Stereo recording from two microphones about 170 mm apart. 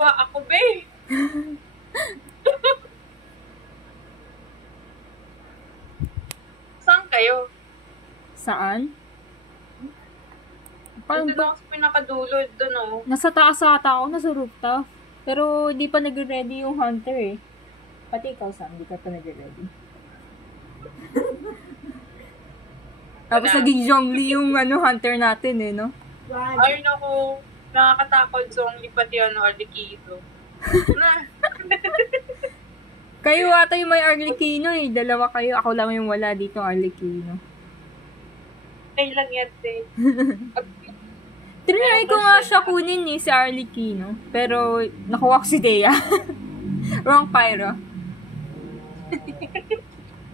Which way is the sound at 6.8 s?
45° right (ahead or behind).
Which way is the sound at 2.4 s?
45° right (ahead or behind).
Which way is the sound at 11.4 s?
45° right (ahead or behind).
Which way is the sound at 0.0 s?
45° right (ahead or behind).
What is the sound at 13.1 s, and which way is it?
Speech, 30° left (ahead or behind).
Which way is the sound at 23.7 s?
10° left (ahead or behind).